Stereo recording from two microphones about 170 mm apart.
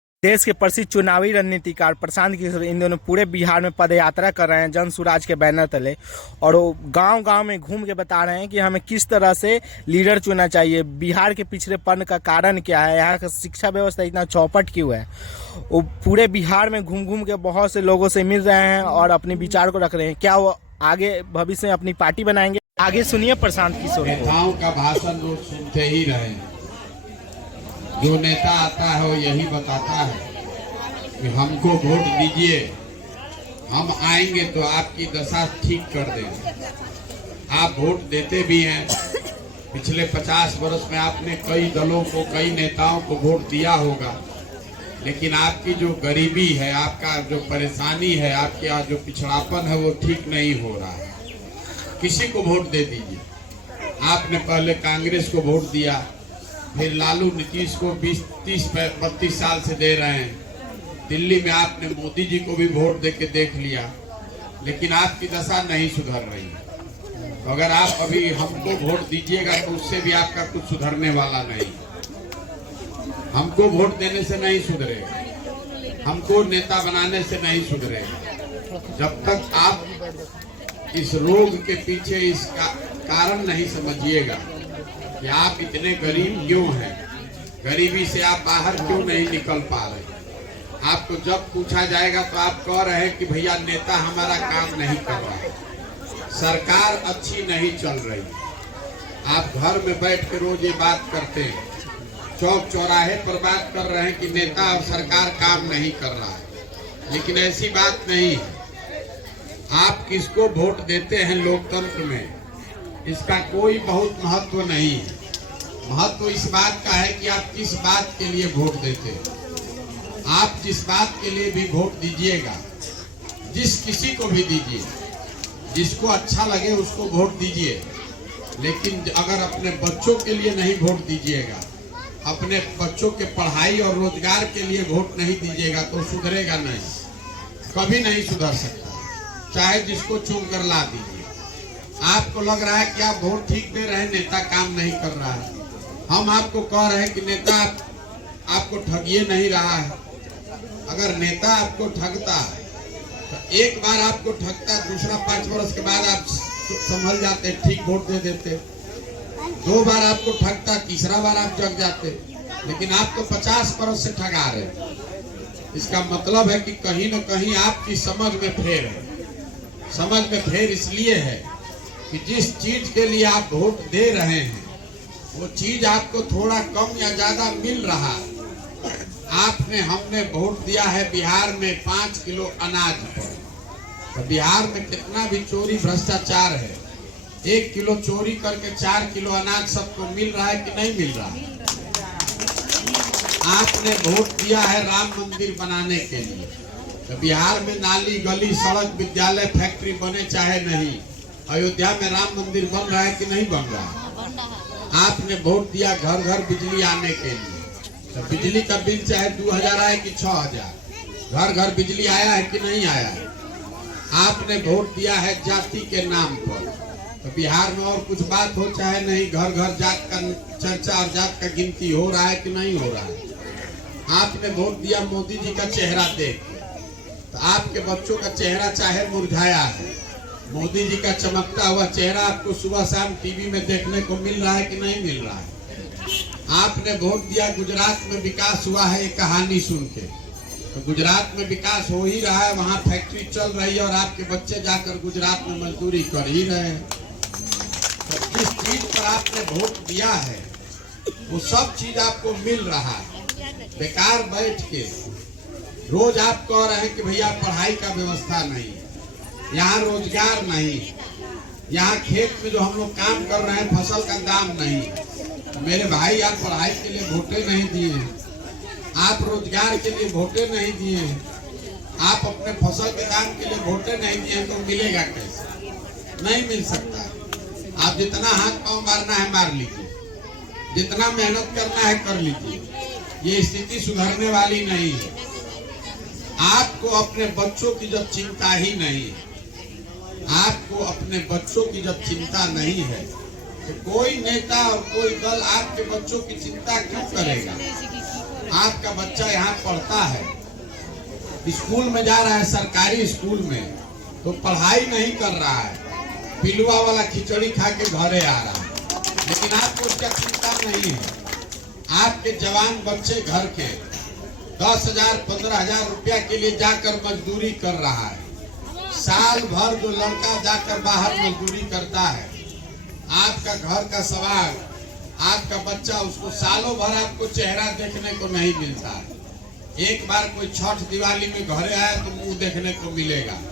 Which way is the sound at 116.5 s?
65° left (ahead or behind).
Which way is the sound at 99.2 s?
65° left (ahead or behind).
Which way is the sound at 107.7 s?
70° left (ahead or behind).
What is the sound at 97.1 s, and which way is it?
A man's voice, 20° left (ahead or behind).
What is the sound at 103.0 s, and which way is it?
Speech, 60° left (ahead or behind).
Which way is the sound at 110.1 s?
70° left (ahead or behind).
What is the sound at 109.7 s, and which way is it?
A man's voice, 90° left.